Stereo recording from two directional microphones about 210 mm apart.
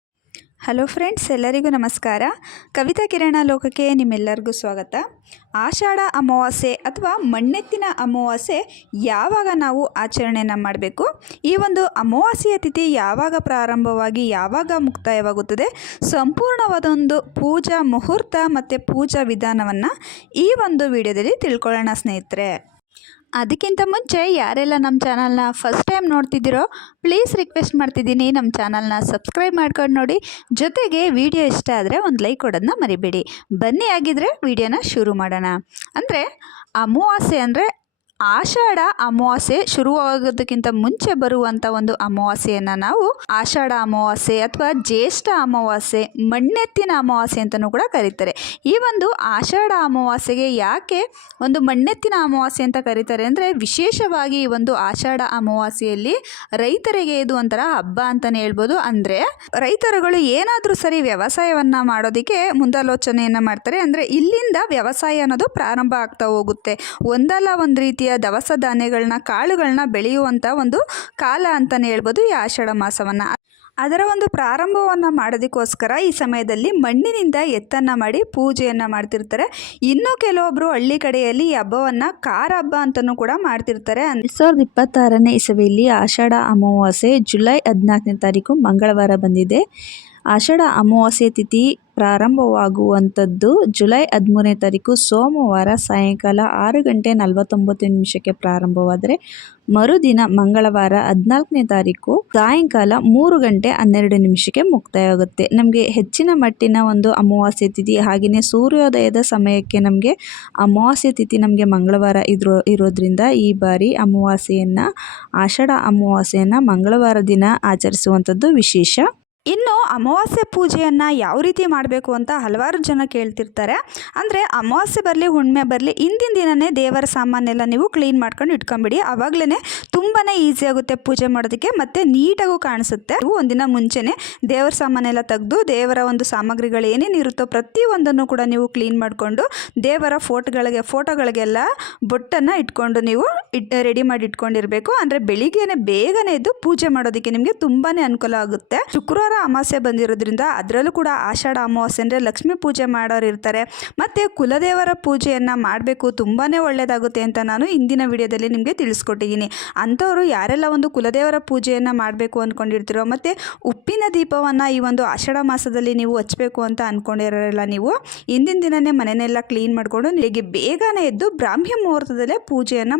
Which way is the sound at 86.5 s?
40° left (ahead or behind).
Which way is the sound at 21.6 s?
50° left (ahead or behind).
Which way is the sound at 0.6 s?
50° left (ahead or behind).